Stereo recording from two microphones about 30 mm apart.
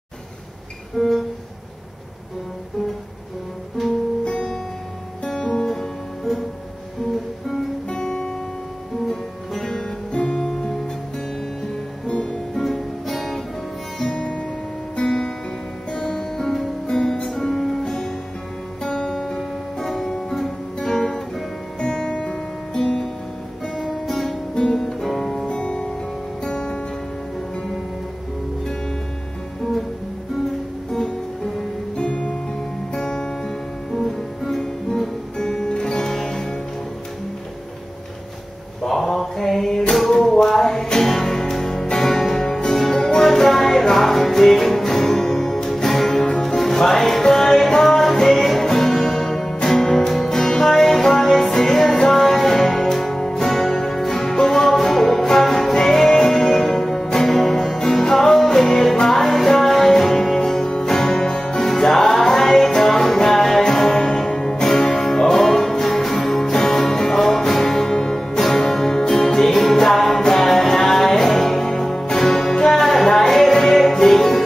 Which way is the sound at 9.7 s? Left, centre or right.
Left.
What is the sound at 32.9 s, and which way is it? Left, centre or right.
Music, left.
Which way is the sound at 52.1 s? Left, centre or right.
Centre.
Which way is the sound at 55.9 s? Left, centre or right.
Centre.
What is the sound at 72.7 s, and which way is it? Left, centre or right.
Music, centre.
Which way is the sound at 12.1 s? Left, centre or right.
Left.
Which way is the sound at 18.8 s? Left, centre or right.
Centre.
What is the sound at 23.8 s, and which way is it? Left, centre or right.
Music, centre.